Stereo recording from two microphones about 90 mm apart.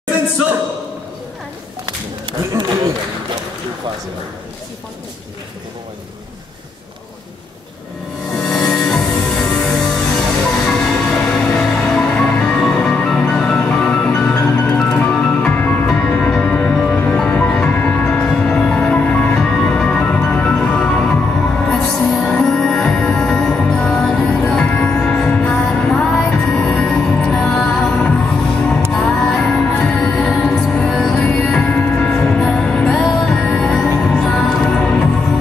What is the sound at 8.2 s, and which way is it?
Music, centre (ahead or behind).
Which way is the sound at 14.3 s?
25° left (ahead or behind).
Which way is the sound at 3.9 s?
60° right (ahead or behind).